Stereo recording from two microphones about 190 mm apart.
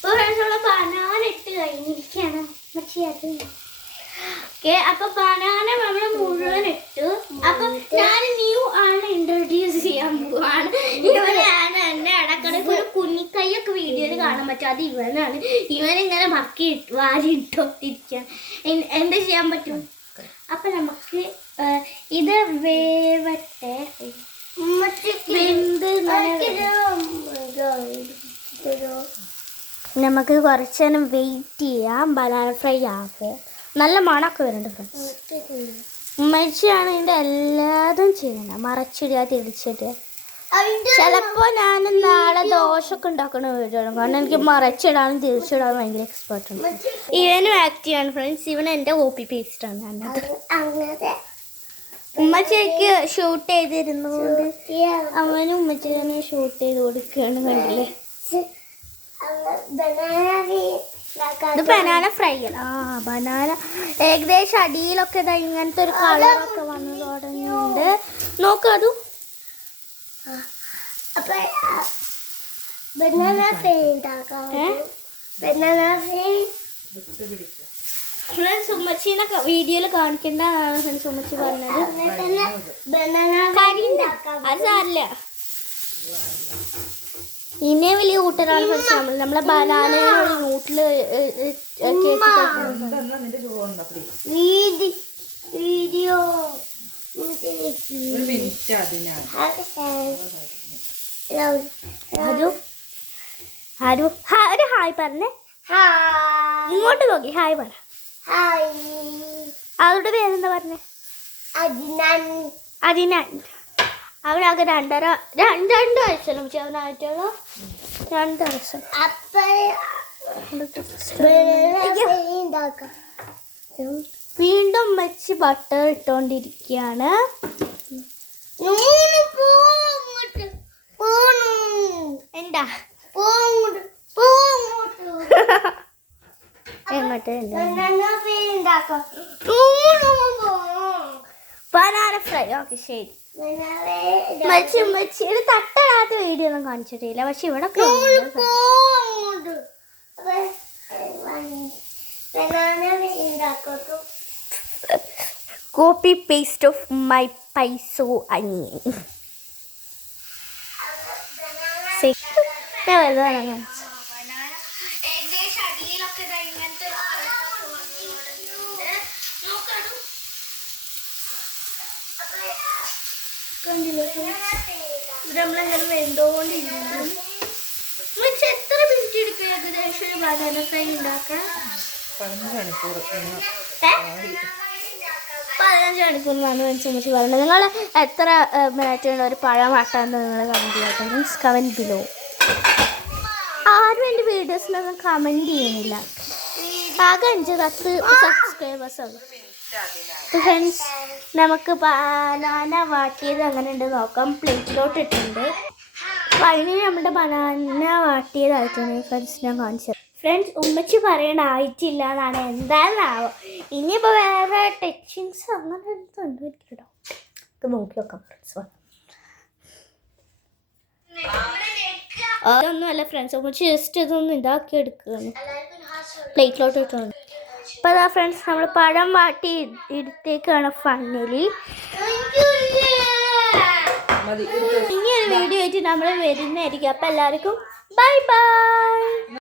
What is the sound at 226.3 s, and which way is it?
A woman's voice, 30° left (ahead or behind).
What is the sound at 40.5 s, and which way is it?
A child's voice, 25° left (ahead or behind).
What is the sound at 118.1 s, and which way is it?
Speech, 10° left (ahead or behind).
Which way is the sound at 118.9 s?
40° left (ahead or behind).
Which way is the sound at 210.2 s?
10° right (ahead or behind).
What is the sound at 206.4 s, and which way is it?
A child's voice, 15° left (ahead or behind).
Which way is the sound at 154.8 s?
Centre (ahead or behind).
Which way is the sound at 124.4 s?
20° left (ahead or behind).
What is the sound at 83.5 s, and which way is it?
A child's voice, 25° left (ahead or behind).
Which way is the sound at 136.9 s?
5° left (ahead or behind).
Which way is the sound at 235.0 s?
5° left (ahead or behind).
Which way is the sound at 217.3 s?
10° right (ahead or behind).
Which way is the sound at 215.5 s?
15° right (ahead or behind).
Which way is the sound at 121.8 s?
15° left (ahead or behind).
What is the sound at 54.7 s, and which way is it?
A child's voice, 25° left (ahead or behind).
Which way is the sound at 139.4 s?
Centre (ahead or behind).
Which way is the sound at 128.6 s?
30° left (ahead or behind).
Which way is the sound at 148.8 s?
25° right (ahead or behind).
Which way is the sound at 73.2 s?
35° left (ahead or behind).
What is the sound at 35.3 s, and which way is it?
Speech, 50° left (ahead or behind).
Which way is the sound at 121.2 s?
30° left (ahead or behind).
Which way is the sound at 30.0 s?
15° left (ahead or behind).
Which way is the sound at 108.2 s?
10° right (ahead or behind).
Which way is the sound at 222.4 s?
35° left (ahead or behind).